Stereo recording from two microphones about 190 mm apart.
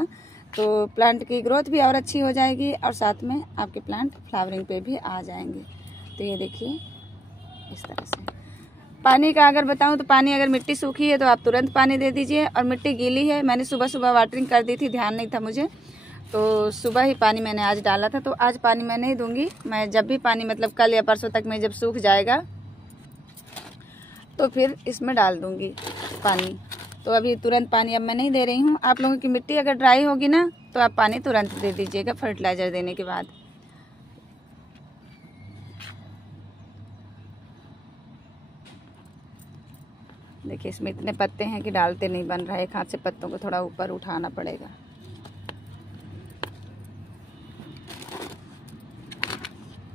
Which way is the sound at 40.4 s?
5° left (ahead or behind).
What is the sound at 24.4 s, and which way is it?
A woman's voice, 15° left (ahead or behind).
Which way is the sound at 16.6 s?
Centre (ahead or behind).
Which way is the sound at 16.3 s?
10° right (ahead or behind).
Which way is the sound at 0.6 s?
15° left (ahead or behind).